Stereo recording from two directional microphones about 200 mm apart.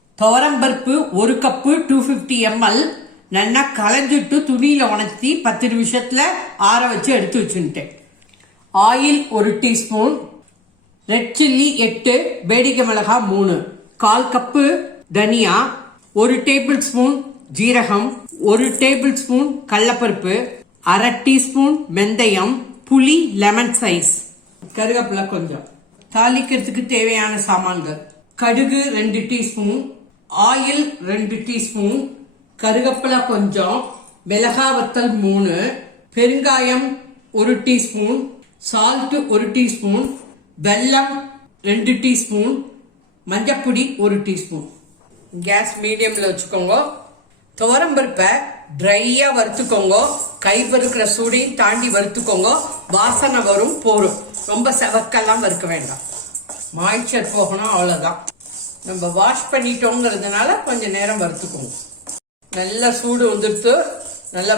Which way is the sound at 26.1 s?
50° right (ahead or behind).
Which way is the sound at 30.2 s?
55° right (ahead or behind).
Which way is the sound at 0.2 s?
30° right (ahead or behind).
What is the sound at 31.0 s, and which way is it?
A woman's voice, 55° right (ahead or behind).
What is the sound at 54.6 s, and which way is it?
Speech, 60° right (ahead or behind).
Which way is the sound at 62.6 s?
60° right (ahead or behind).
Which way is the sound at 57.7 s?
65° right (ahead or behind).